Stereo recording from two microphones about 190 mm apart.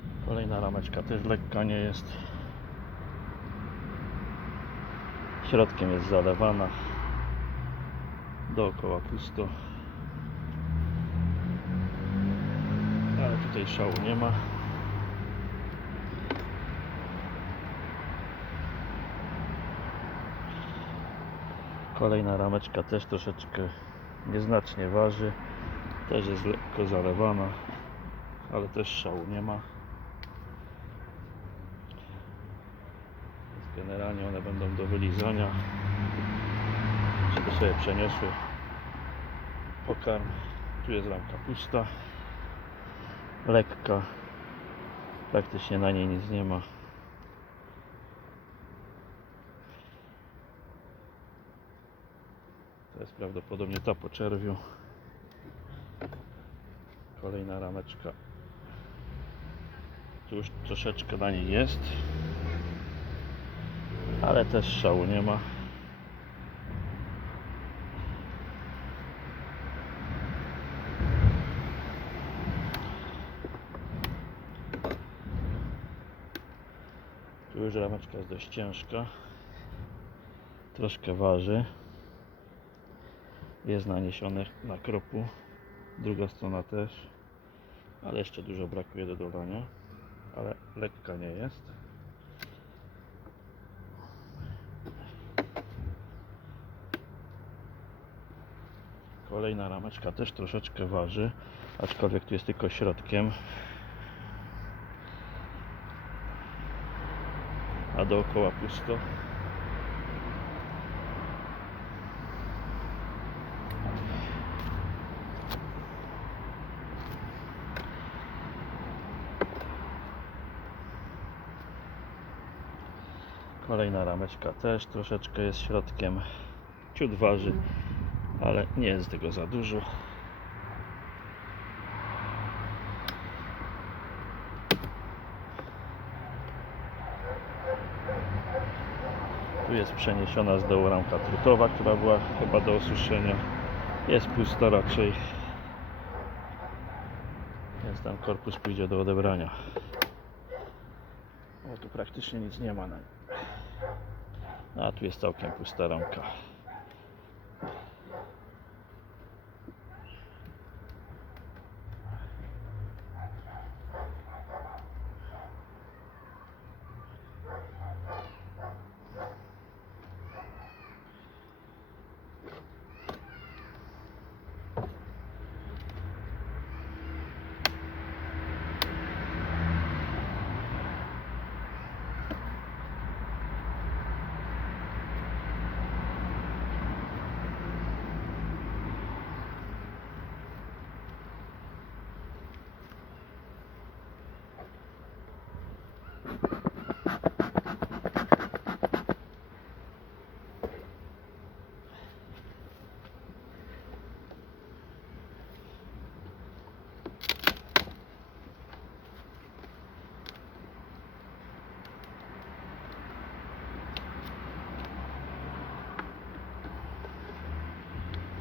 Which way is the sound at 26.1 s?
40° left (ahead or behind).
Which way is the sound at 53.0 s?
30° left (ahead or behind).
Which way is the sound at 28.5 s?
40° left (ahead or behind).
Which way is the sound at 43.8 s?
40° left (ahead or behind).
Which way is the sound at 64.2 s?
40° left (ahead or behind).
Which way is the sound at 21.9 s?
45° left (ahead or behind).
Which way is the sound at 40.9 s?
35° left (ahead or behind).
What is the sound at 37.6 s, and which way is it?
Speech, 35° left (ahead or behind).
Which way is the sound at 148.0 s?
30° left (ahead or behind).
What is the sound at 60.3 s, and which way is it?
Speech, 35° left (ahead or behind).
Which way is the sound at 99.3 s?
35° left (ahead or behind).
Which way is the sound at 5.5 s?
35° left (ahead or behind).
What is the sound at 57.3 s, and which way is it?
Speech, 25° left (ahead or behind).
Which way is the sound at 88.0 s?
40° left (ahead or behind).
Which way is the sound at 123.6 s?
35° left (ahead or behind).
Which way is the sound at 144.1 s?
30° left (ahead or behind).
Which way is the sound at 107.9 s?
40° left (ahead or behind).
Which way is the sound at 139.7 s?
40° left (ahead or behind).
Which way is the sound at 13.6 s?
30° left (ahead or behind).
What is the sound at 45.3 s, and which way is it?
Speech, 35° left (ahead or behind).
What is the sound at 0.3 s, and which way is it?
Speech, 40° left (ahead or behind).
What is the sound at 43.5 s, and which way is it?
Speech, 40° left (ahead or behind).